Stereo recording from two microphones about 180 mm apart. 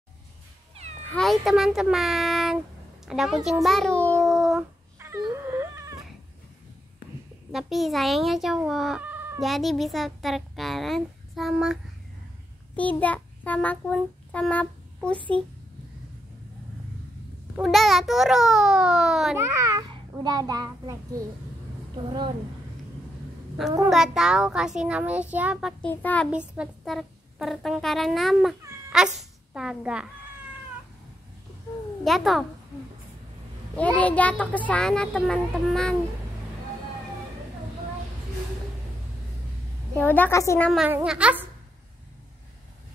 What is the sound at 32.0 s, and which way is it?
A child's voice, centre (ahead or behind).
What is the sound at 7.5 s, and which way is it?
A child's voice, centre (ahead or behind).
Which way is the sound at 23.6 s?
Centre (ahead or behind).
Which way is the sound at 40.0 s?
10° left (ahead or behind).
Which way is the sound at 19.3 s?
15° right (ahead or behind).